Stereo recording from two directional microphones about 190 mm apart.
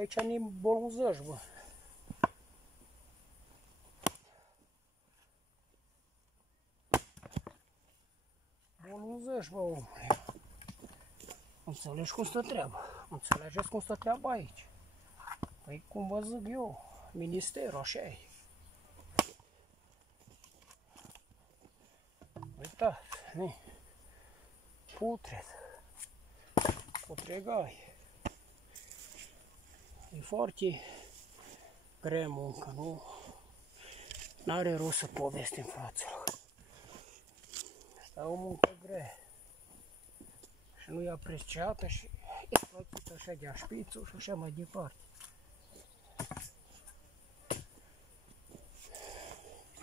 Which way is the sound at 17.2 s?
20° right (ahead or behind).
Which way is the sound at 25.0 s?
Centre (ahead or behind).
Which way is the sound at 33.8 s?
30° right (ahead or behind).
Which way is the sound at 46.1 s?
15° left (ahead or behind).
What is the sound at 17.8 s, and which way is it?
Speech, 40° right (ahead or behind).